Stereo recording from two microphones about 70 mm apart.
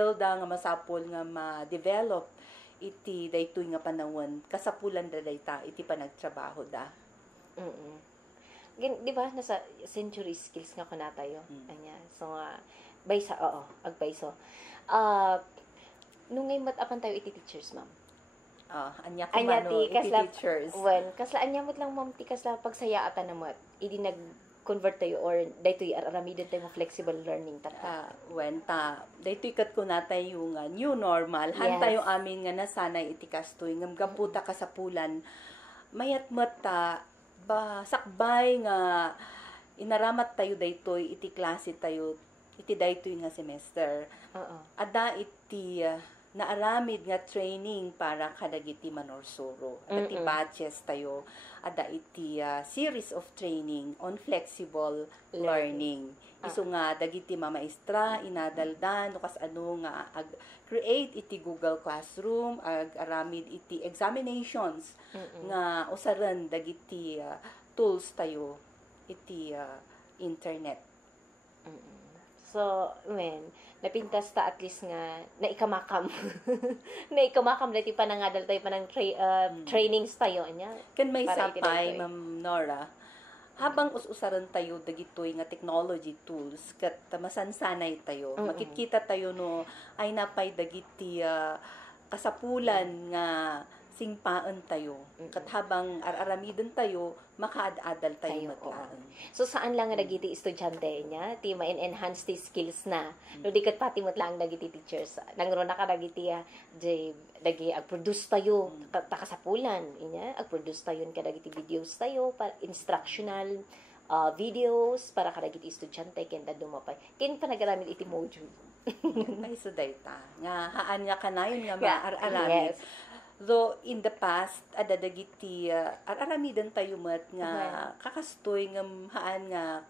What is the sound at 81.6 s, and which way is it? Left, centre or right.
Speech, left.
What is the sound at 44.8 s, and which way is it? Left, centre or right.
A woman's voice, left.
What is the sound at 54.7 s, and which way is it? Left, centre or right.
A woman's voice, left.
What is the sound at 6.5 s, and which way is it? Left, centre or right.
Speech, left.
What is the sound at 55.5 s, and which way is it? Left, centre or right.
A woman's voice, left.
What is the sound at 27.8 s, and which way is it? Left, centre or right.
A woman's voice, left.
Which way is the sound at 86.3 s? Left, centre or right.
Centre.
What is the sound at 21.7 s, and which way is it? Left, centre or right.
A woman's voice, centre.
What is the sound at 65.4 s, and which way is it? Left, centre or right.
A woman's voice, left.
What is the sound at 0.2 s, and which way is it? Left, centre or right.
Speech, left.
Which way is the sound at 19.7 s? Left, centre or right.
Right.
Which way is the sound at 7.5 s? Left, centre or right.
Centre.